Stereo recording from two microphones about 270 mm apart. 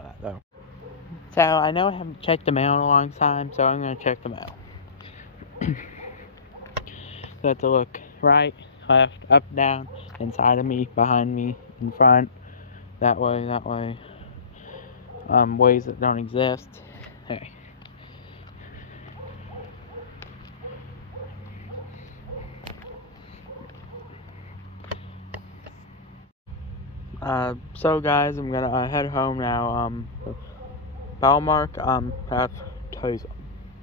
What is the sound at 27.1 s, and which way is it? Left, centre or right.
Speech, centre.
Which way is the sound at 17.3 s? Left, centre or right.
Centre.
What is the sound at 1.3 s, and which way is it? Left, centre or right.
Speech, centre.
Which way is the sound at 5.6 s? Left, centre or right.
Left.